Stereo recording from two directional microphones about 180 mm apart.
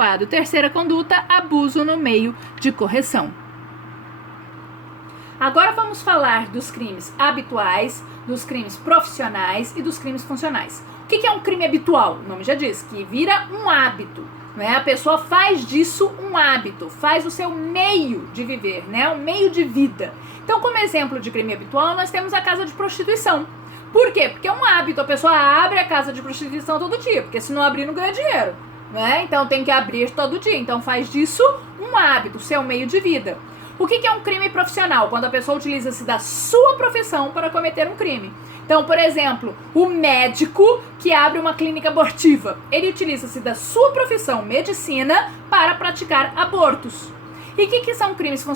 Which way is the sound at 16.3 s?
15° right (ahead or behind).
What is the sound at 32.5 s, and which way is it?
A woman's voice, 15° right (ahead or behind).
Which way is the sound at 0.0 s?
50° right (ahead or behind).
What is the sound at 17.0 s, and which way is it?
A woman's voice, 15° right (ahead or behind).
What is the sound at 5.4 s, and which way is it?
A woman's voice, 10° right (ahead or behind).